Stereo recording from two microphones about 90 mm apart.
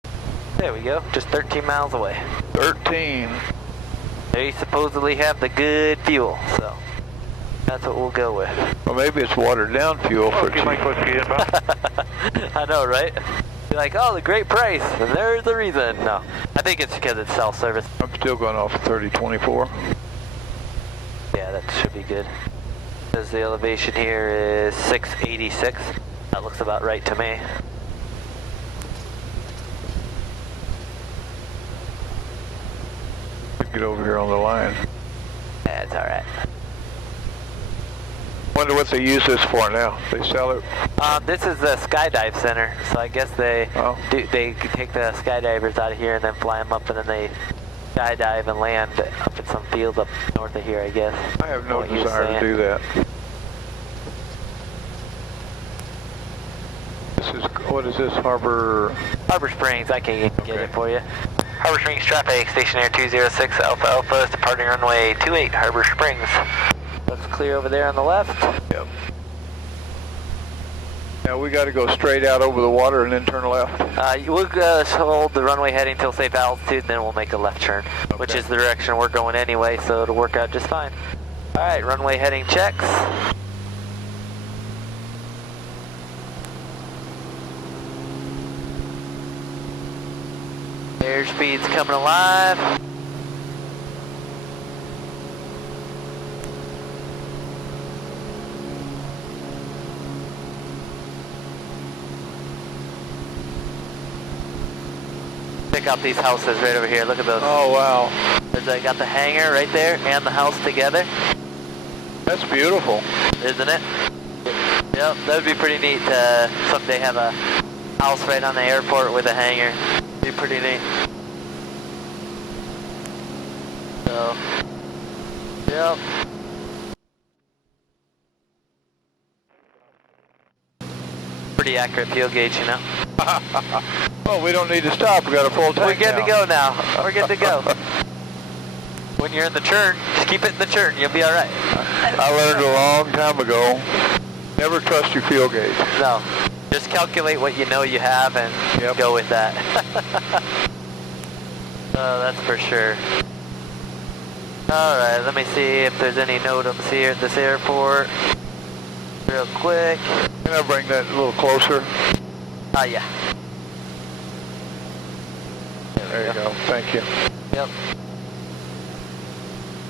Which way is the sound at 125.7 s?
20° right (ahead or behind).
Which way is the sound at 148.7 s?
15° right (ahead or behind).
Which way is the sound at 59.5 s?
20° right (ahead or behind).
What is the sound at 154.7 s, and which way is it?
Speech, 20° right (ahead or behind).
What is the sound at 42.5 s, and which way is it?
Speech, 15° right (ahead or behind).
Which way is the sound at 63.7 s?
20° right (ahead or behind).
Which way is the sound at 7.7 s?
20° right (ahead or behind).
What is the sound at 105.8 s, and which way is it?
Speech, 15° right (ahead or behind).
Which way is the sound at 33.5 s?
25° right (ahead or behind).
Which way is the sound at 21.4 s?
20° right (ahead or behind).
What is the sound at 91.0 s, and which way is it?
Speech, 15° right (ahead or behind).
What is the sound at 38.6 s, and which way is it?
Speech, 15° right (ahead or behind).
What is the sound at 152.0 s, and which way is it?
Speech, 20° right (ahead or behind).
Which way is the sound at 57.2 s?
20° right (ahead or behind).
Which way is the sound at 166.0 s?
20° right (ahead or behind).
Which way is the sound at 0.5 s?
20° right (ahead or behind).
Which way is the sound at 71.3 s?
20° right (ahead or behind).